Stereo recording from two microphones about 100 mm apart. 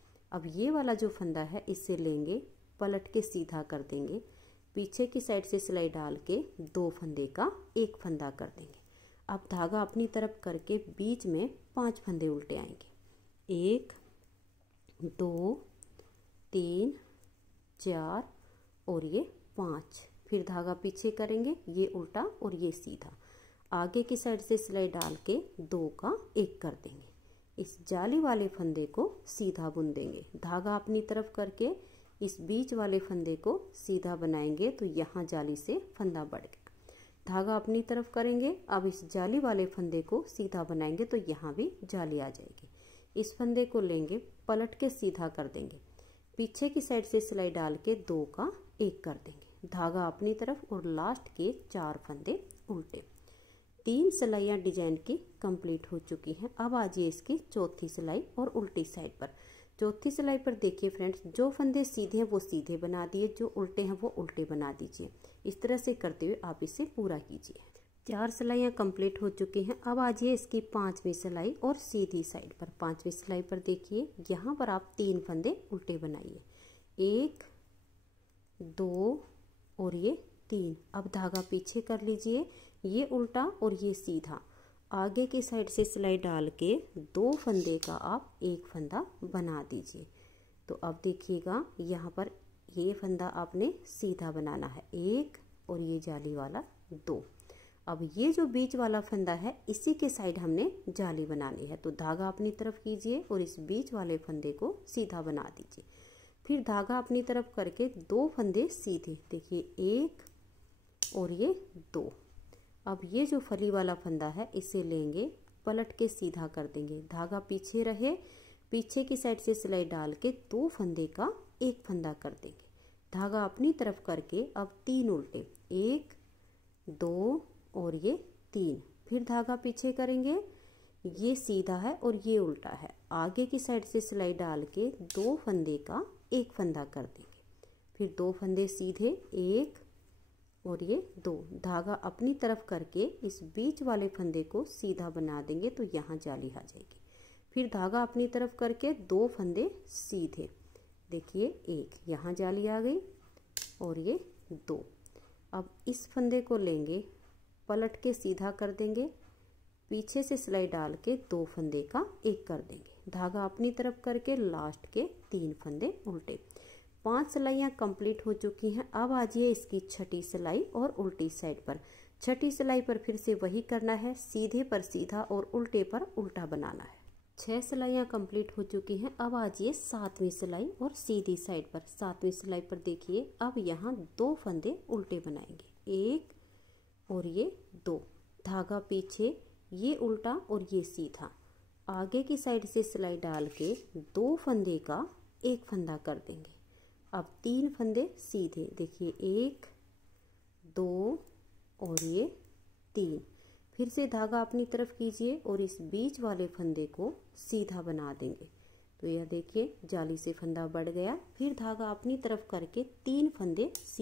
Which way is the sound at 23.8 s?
40° left (ahead or behind).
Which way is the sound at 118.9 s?
45° left (ahead or behind).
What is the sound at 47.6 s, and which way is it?
A woman's voice, 40° left (ahead or behind).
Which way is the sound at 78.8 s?
45° left (ahead or behind).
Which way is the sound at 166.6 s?
40° left (ahead or behind).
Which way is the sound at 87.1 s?
50° left (ahead or behind).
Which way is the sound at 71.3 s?
30° left (ahead or behind).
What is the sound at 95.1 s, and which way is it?
Speech, 35° left (ahead or behind).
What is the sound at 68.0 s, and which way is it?
A woman's voice, 25° left (ahead or behind).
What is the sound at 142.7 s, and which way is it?
A woman's voice, 40° left (ahead or behind).